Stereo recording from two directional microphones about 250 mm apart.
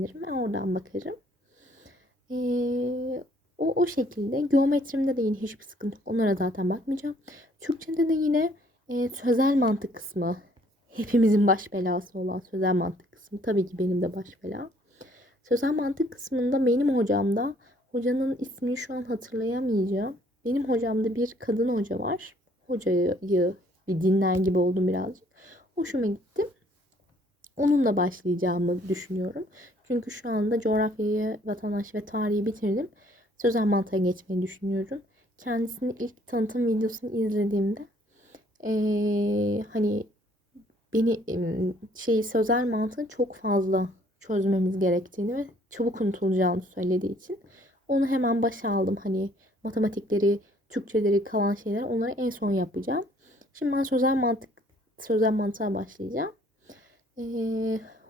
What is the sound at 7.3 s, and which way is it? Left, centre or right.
Speech, right.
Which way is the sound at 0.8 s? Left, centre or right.
Right.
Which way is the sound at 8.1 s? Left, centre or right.
Right.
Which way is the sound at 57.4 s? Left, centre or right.
Right.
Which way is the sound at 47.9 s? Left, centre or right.
Right.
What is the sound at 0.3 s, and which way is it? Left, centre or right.
A woman's voice, right.